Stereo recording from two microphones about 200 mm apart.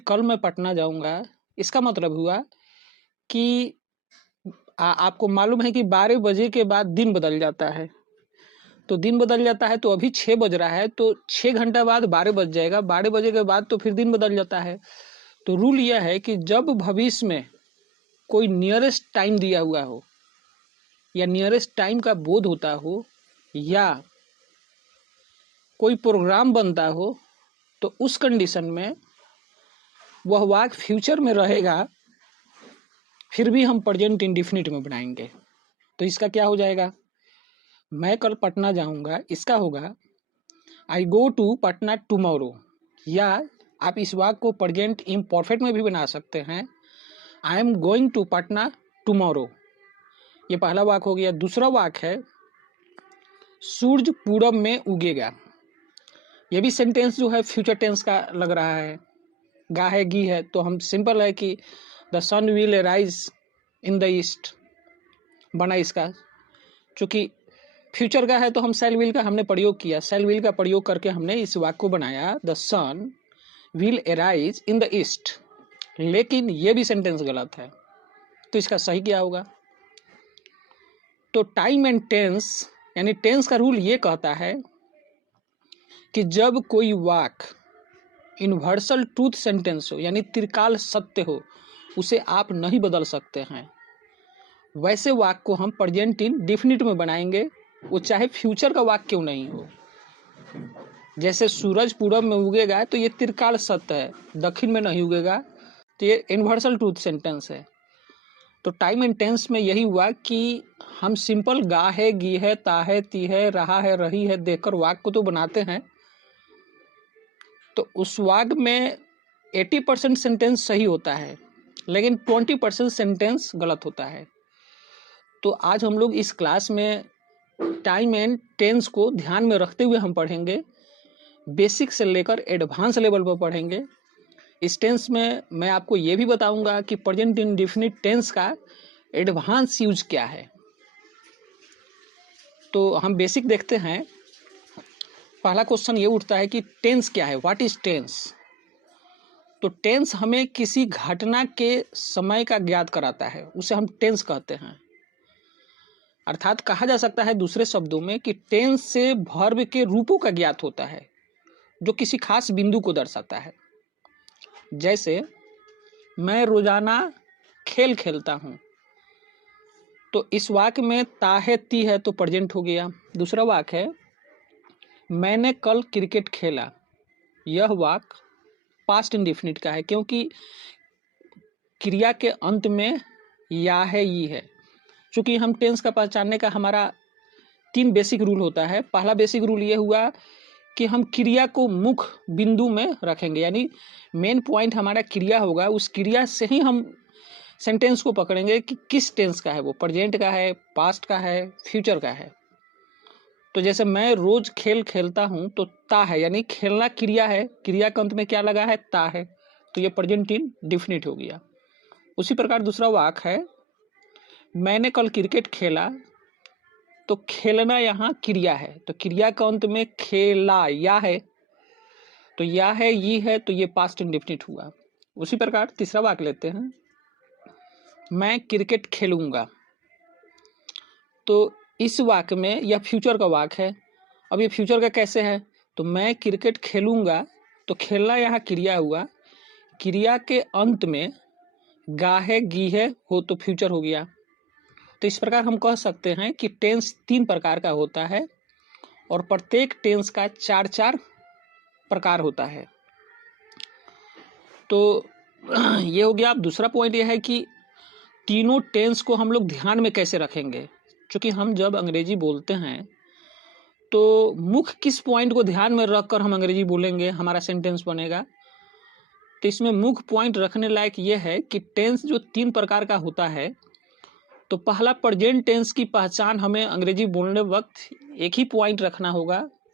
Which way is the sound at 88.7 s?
45° right (ahead or behind).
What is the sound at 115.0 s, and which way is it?
Speech, 55° right (ahead or behind).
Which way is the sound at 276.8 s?
30° right (ahead or behind).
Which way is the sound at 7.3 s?
80° right.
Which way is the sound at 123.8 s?
30° right (ahead or behind).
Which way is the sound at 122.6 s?
45° right (ahead or behind).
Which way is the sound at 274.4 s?
30° right (ahead or behind).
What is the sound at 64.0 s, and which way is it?
Speech, 30° right (ahead or behind).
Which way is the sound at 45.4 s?
50° right (ahead or behind).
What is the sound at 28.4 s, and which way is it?
Speech, 45° right (ahead or behind).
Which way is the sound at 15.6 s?
30° right (ahead or behind).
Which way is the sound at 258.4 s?
50° right (ahead or behind).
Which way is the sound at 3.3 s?
30° right (ahead or behind).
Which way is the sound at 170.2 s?
50° right (ahead or behind).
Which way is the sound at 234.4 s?
50° right (ahead or behind).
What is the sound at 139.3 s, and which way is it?
Speech, 30° right (ahead or behind).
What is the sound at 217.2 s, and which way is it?
Speech, 50° right (ahead or behind).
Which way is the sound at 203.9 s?
30° right (ahead or behind).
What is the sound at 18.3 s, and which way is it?
Speech, 30° right (ahead or behind).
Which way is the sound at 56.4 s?
50° right (ahead or behind).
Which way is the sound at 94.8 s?
30° right (ahead or behind).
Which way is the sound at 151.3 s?
30° right (ahead or behind).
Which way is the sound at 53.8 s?
30° right (ahead or behind).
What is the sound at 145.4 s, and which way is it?
Speech, 50° right (ahead or behind).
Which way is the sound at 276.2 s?
50° right (ahead or behind).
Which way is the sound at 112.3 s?
30° right (ahead or behind).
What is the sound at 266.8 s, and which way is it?
Speech, 30° right (ahead or behind).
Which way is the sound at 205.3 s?
50° right (ahead or behind).